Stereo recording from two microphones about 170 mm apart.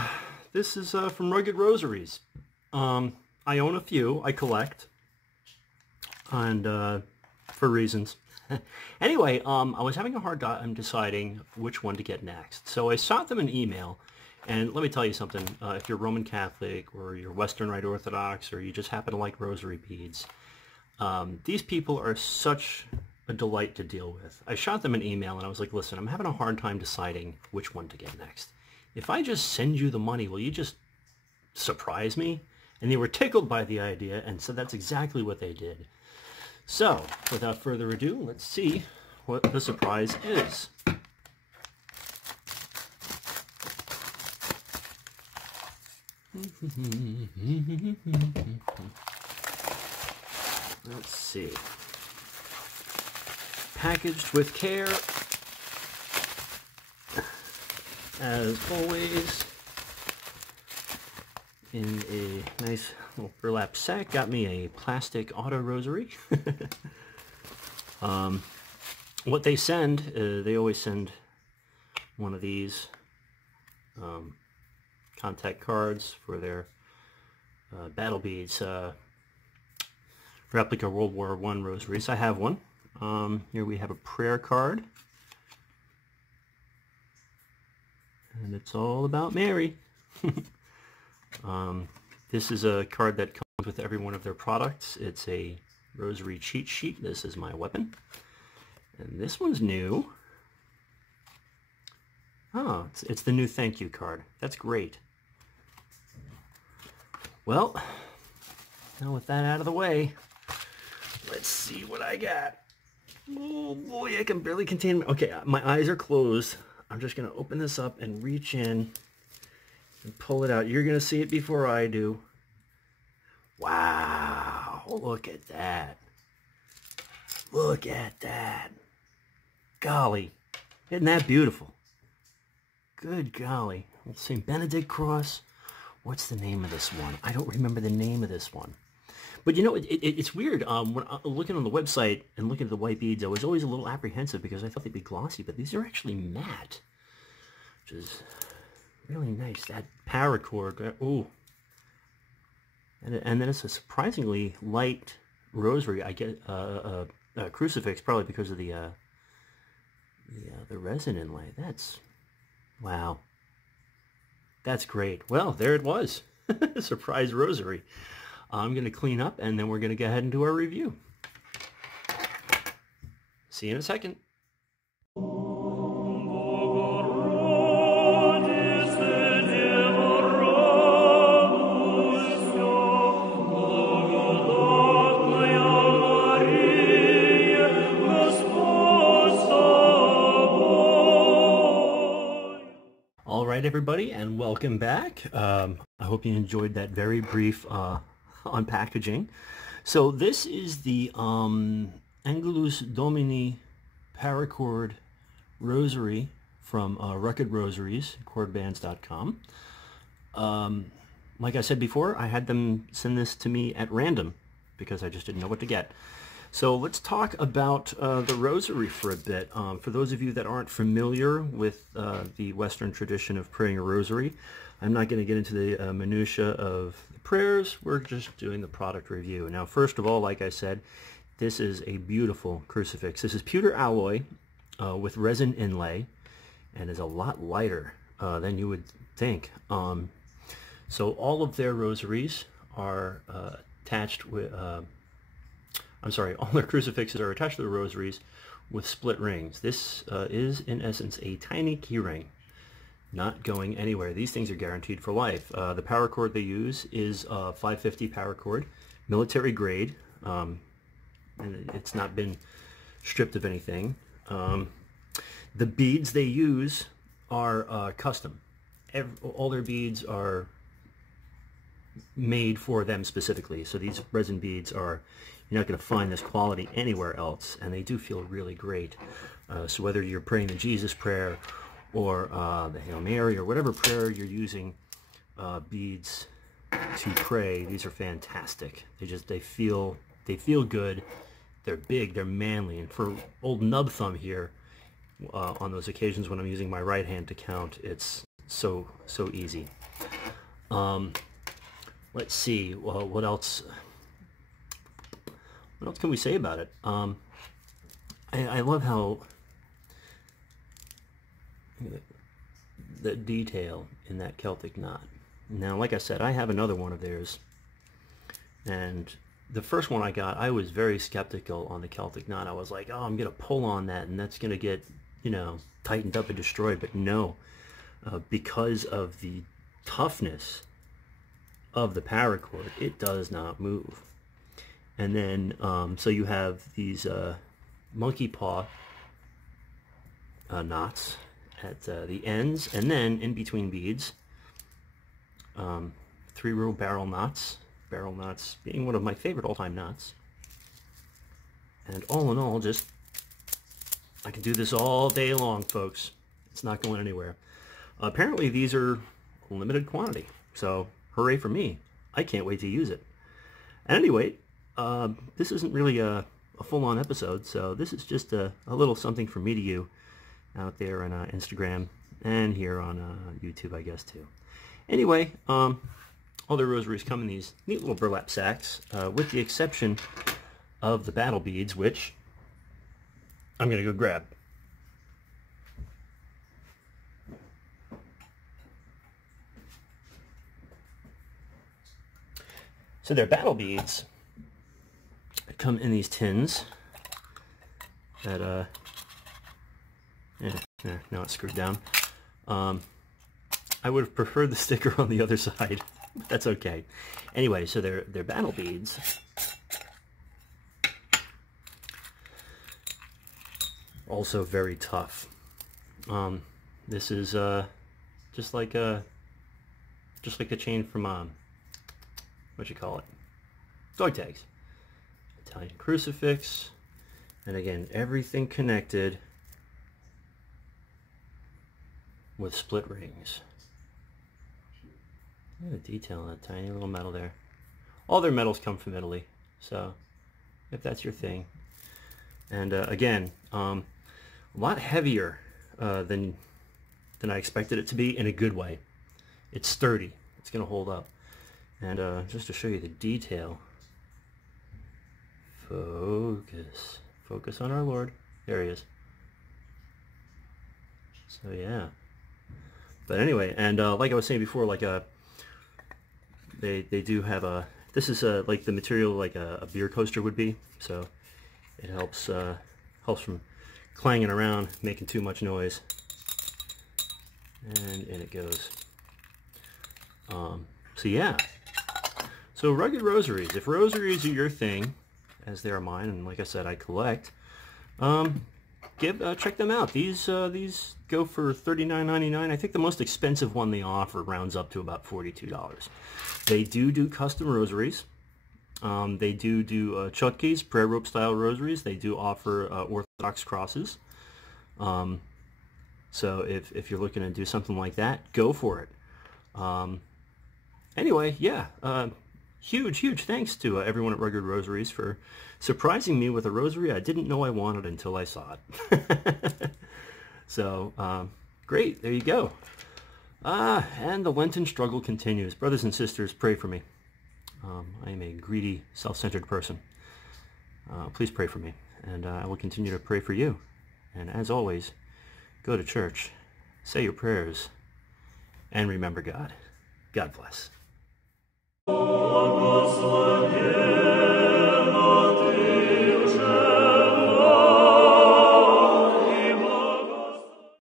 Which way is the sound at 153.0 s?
5° left (ahead or behind).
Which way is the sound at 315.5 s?
25° left (ahead or behind).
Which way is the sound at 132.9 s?
15° left (ahead or behind).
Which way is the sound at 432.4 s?
10° left (ahead or behind).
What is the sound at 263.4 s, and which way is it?
Speech, 15° left (ahead or behind).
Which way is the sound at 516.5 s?
20° left (ahead or behind).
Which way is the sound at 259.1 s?
20° left (ahead or behind).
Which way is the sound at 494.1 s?
5° left (ahead or behind).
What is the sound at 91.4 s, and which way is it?
Speech, centre (ahead or behind).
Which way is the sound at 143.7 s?
15° left (ahead or behind).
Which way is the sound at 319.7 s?
Centre (ahead or behind).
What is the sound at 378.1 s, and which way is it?
Speech, 20° left (ahead or behind).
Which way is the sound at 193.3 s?
Centre (ahead or behind).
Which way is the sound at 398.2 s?
15° right (ahead or behind).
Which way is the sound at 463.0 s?
5° left (ahead or behind).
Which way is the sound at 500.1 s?
15° left (ahead or behind).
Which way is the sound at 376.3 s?
Centre (ahead or behind).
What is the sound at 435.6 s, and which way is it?
Speech, 10° left (ahead or behind).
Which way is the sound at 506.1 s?
20° left (ahead or behind).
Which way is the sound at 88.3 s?
Centre (ahead or behind).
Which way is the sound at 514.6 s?
15° left (ahead or behind).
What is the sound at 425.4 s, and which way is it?
Speech, 10° left (ahead or behind).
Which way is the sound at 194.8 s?
25° left (ahead or behind).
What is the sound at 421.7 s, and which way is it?
Typing, 10° left (ahead or behind).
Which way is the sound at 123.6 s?
15° left (ahead or behind).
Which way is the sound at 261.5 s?
10° left (ahead or behind).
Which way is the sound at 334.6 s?
10° left (ahead or behind).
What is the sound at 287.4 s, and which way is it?
Speech, 10° left (ahead or behind).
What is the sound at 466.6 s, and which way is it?
Speech, 10° left (ahead or behind).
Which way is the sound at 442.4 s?
15° left (ahead or behind).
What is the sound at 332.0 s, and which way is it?
Speech, 5° left (ahead or behind).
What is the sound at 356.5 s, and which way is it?
Speech, 25° left (ahead or behind).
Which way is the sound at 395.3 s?
35° left (ahead or behind).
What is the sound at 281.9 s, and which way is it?
Speech, 25° left (ahead or behind).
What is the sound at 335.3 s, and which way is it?
Speech, 10° left (ahead or behind).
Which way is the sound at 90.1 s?
Centre (ahead or behind).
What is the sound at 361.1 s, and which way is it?
Speech, centre (ahead or behind).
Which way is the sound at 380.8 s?
5° left (ahead or behind).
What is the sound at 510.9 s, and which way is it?
Speech, 15° left (ahead or behind).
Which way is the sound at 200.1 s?
30° left (ahead or behind).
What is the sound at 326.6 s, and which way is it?
Speech, 5° left (ahead or behind).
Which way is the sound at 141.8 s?
15° left (ahead or behind).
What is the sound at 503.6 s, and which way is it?
Speech, 15° left (ahead or behind).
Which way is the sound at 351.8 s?
10° left (ahead or behind).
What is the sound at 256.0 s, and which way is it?
Speech, 30° left (ahead or behind).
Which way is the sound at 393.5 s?
5° left (ahead or behind).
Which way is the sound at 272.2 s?
10° left (ahead or behind).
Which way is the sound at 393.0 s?
25° left (ahead or behind).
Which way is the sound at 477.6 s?
Centre (ahead or behind).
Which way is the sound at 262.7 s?
10° left (ahead or behind).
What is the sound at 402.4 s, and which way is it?
Speech, 15° left (ahead or behind).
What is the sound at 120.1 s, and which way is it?
Speech, 5° left (ahead or behind).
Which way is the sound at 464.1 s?
20° left (ahead or behind).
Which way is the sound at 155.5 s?
Centre (ahead or behind).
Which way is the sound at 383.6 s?
5° right (ahead or behind).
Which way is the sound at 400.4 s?
5° right (ahead or behind).